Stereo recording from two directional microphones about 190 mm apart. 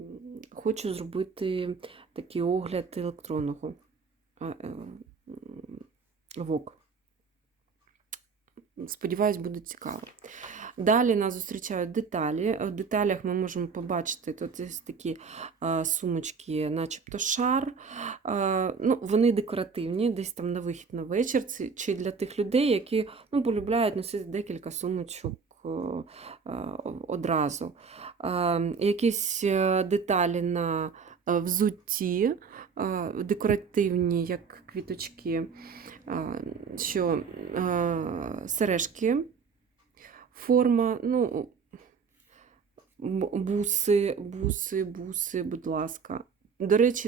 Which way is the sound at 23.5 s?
35° right (ahead or behind).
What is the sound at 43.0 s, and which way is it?
Speech, 40° right (ahead or behind).